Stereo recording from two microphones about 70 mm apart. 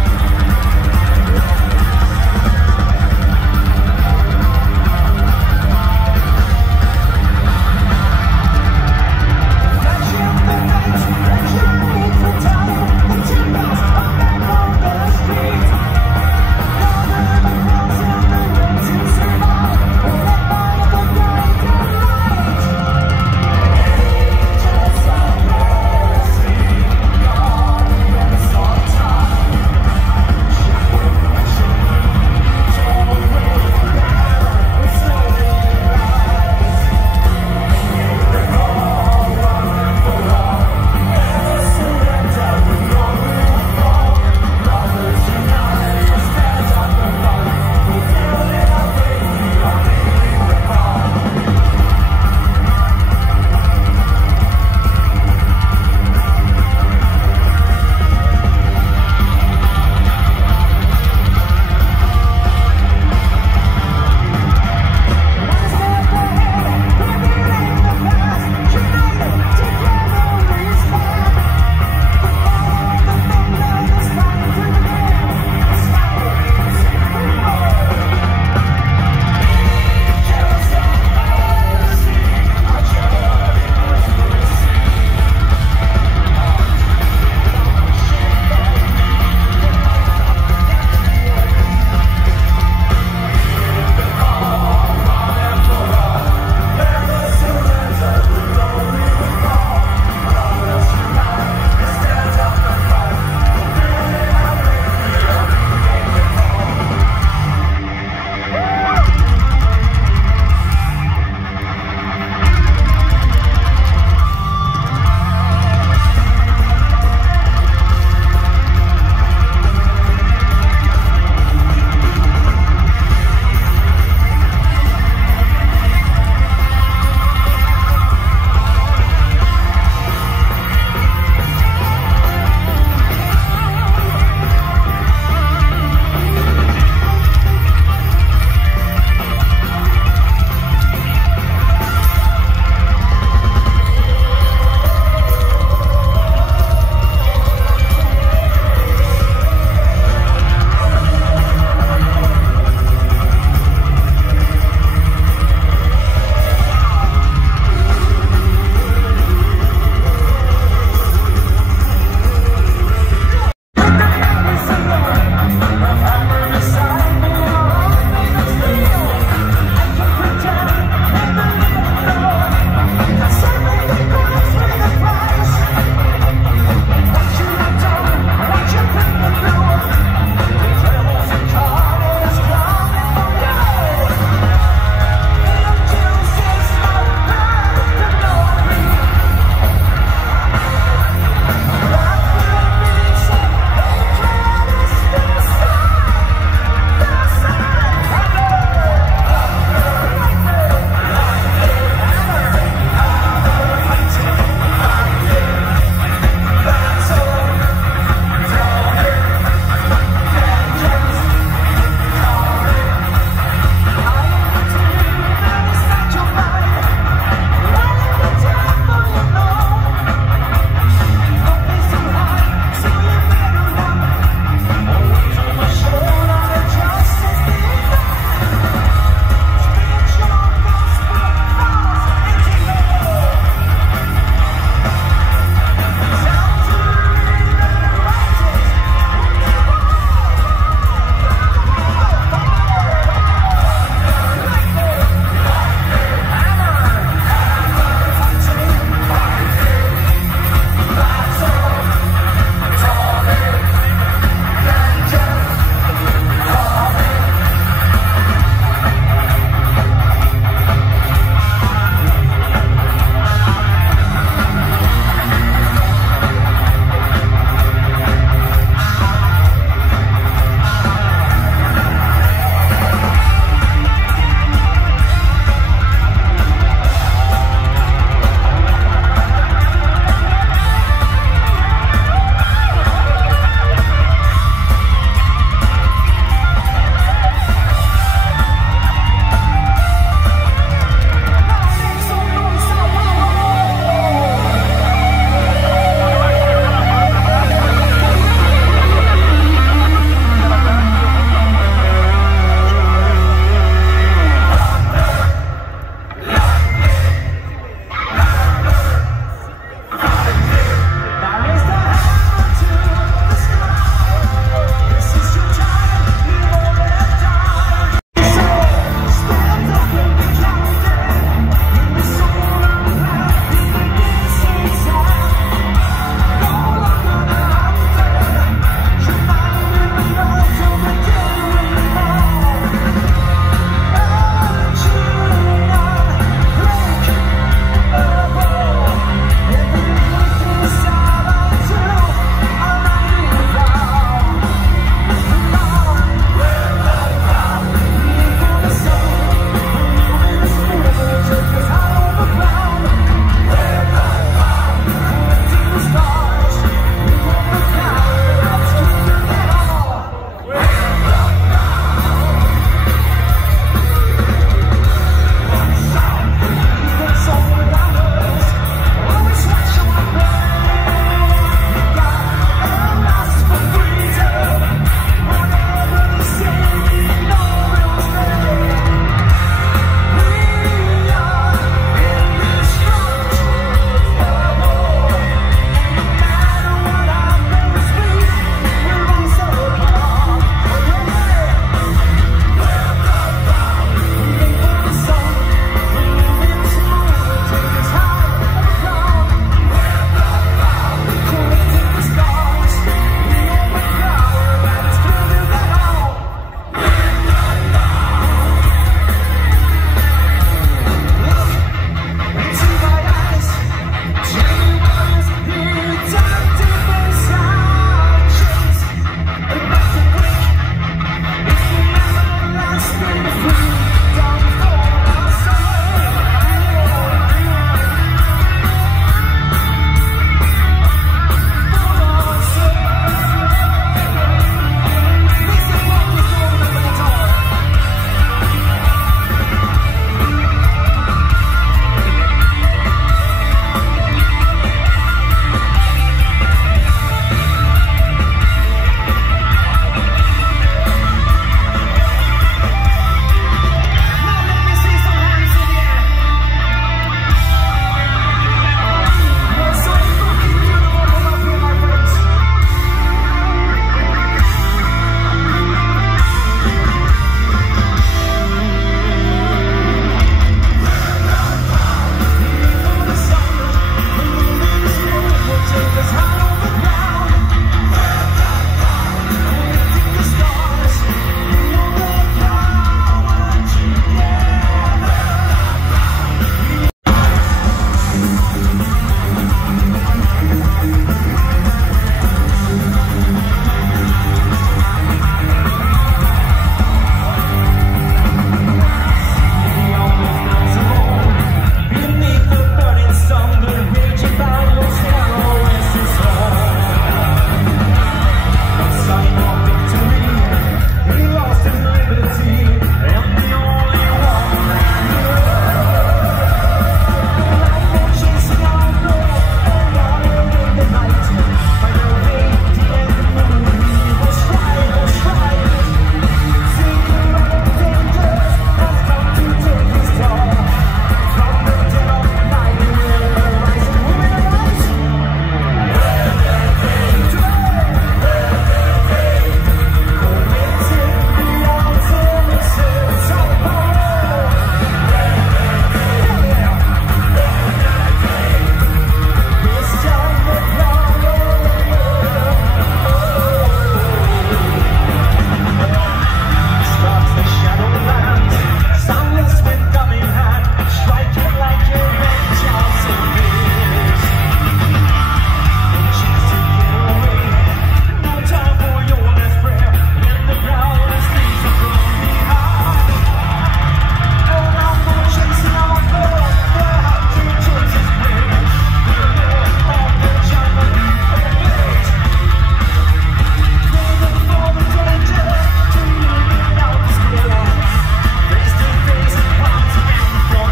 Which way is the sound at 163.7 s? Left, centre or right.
Left.